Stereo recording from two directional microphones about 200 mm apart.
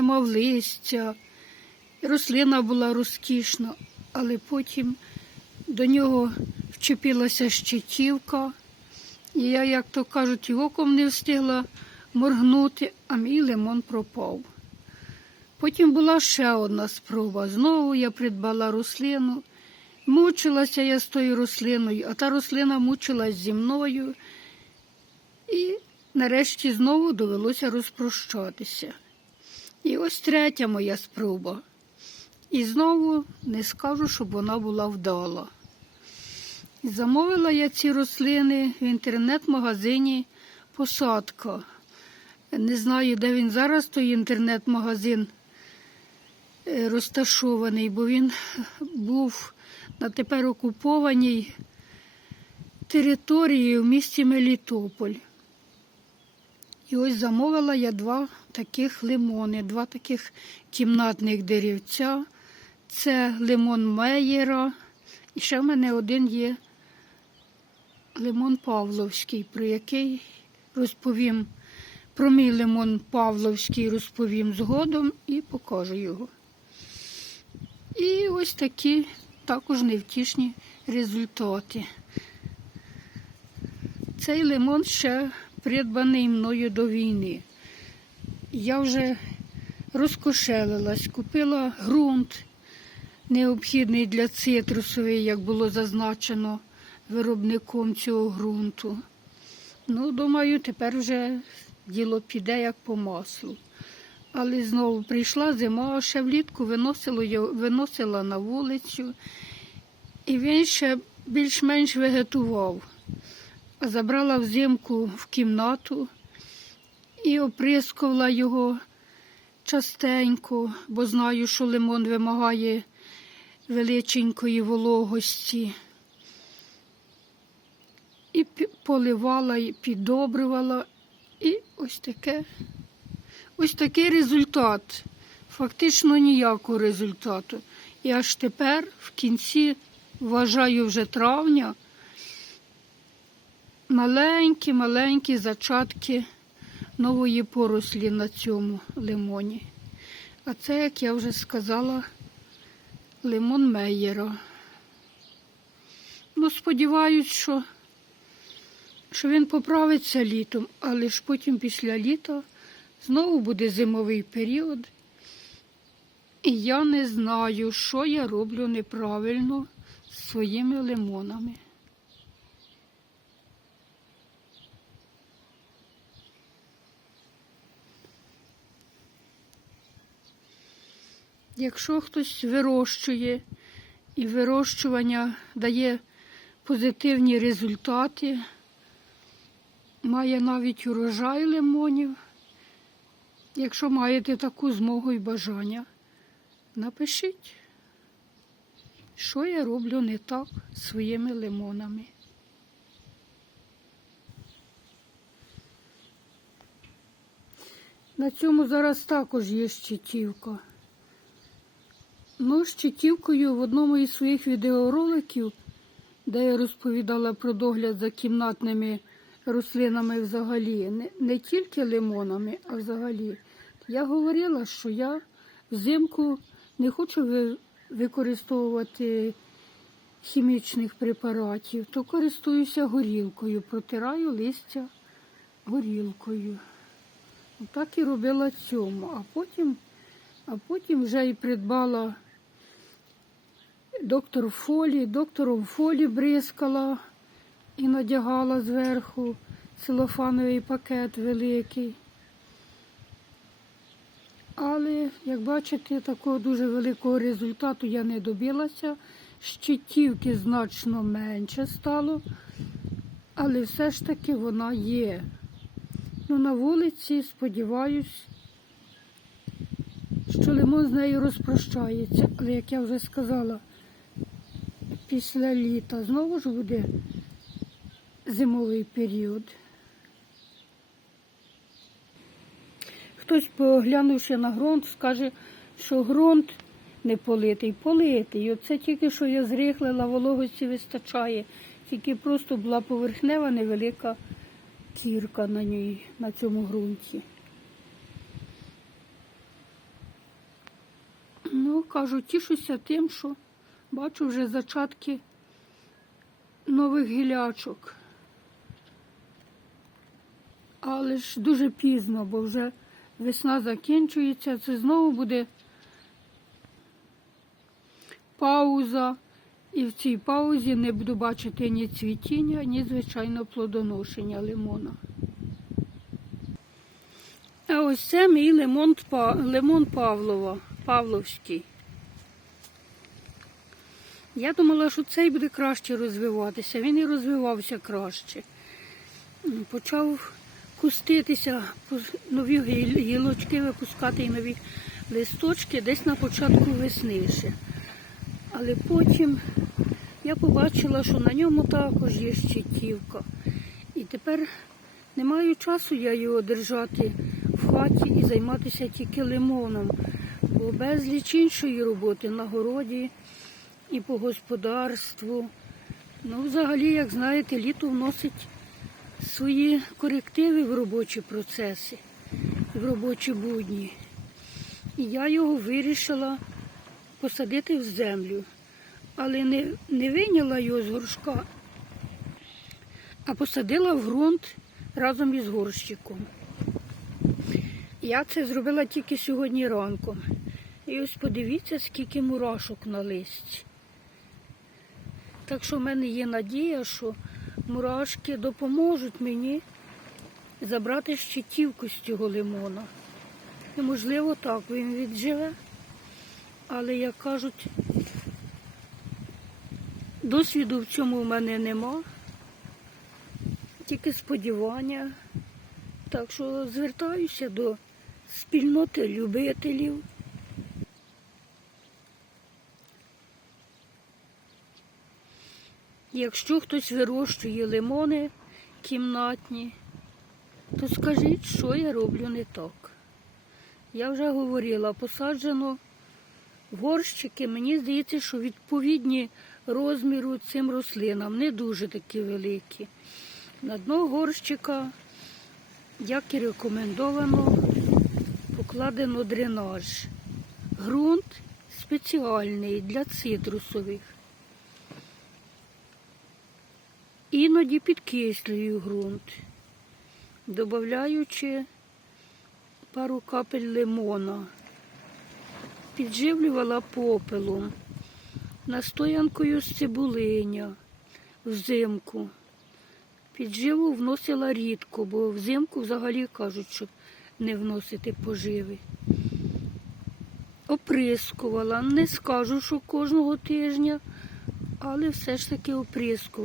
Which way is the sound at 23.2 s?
5° right (ahead or behind).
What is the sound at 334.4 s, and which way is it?
Speech, 5° right (ahead or behind).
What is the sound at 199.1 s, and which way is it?
Speech, 5° right (ahead or behind).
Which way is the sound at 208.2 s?
15° left (ahead or behind).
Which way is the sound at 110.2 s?
Centre (ahead or behind).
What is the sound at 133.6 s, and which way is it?
Speech, 5° right (ahead or behind).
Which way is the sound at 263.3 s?
20° left (ahead or behind).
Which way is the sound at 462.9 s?
5° right (ahead or behind).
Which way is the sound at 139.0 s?
Centre (ahead or behind).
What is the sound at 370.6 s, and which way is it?
Speech, 5° right (ahead or behind).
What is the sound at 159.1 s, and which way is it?
Speech, 5° right (ahead or behind).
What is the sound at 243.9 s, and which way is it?
Speech, 25° left (ahead or behind).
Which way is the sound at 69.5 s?
10° right (ahead or behind).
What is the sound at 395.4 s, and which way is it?
Speech, centre (ahead or behind).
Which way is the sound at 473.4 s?
5° right (ahead or behind).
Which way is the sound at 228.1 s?
10° left (ahead or behind).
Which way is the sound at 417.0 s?
10° right (ahead or behind).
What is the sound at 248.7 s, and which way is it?
Speech, 5° left (ahead or behind).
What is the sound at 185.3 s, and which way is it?
Speech, centre (ahead or behind).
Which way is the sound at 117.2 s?
5° right (ahead or behind).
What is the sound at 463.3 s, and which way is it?
Speech, 5° right (ahead or behind).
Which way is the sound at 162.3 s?
5° right (ahead or behind).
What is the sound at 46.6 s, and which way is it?
Speech, 5° right (ahead or behind).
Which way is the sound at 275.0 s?
20° left (ahead or behind).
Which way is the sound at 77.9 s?
5° right (ahead or behind).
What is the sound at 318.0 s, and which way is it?
Speech, centre (ahead or behind).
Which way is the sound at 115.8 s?
10° right (ahead or behind).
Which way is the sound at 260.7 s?
Centre (ahead or behind).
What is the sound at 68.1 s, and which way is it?
Speech, 5° right (ahead or behind).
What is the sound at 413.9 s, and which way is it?
Speech, 10° right (ahead or behind).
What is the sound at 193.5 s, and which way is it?
Speech, 5° right (ahead or behind).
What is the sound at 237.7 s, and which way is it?
Speech, 15° left (ahead or behind).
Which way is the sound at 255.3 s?
20° left (ahead or behind).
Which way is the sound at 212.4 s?
20° left (ahead or behind).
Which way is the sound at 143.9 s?
10° right (ahead or behind).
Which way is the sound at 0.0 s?
10° right (ahead or behind).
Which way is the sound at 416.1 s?
5° right (ahead or behind).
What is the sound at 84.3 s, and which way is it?
Speech, 5° right (ahead or behind).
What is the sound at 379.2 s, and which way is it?
Speech, 10° right (ahead or behind).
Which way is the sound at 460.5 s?
10° right (ahead or behind).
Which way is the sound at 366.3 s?
10° right (ahead or behind).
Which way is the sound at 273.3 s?
10° left (ahead or behind).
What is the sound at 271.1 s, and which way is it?
Speech, 20° left (ahead or behind).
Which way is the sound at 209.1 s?
15° left (ahead or behind).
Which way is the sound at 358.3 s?
10° right (ahead or behind).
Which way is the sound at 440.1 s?
10° right (ahead or behind).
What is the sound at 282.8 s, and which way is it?
Speech, 10° left (ahead or behind).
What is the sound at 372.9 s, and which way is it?
Speech, 5° right (ahead or behind).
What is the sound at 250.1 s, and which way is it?
Speech, 20° left (ahead or behind).